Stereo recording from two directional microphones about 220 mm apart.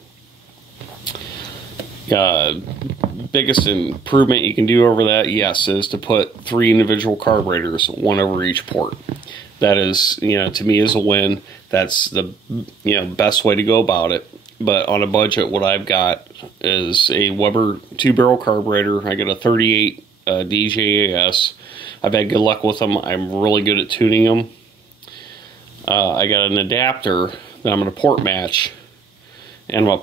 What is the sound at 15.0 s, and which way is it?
Speech, 15° left (ahead or behind).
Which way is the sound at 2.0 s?
15° left (ahead or behind).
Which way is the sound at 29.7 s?
15° left (ahead or behind).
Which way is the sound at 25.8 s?
15° left (ahead or behind).